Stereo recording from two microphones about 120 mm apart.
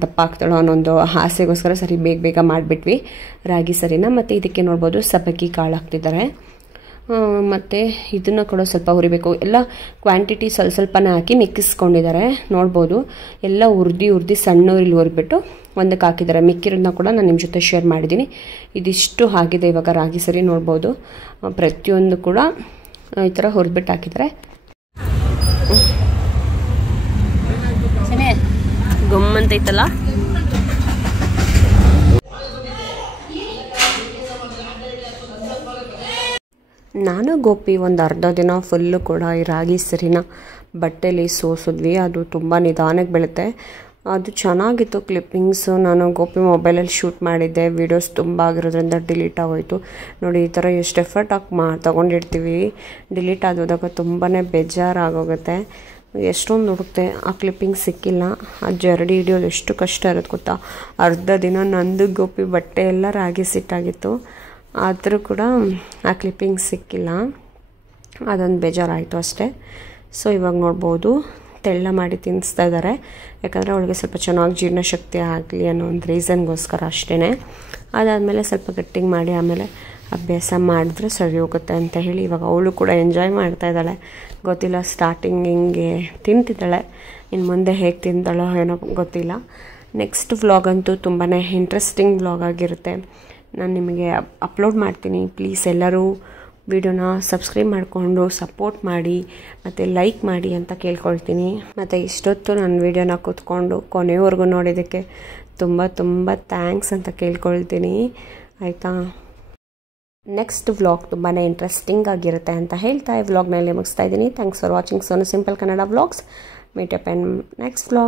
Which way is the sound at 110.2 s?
35° right (ahead or behind).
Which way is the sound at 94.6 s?
10° right (ahead or behind).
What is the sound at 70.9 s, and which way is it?
Speech, 25° right (ahead or behind).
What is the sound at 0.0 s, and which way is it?
A woman's voice, 25° right (ahead or behind).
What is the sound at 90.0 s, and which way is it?
Speech, 15° right (ahead or behind).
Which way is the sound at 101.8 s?
30° right (ahead or behind).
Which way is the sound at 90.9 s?
15° right (ahead or behind).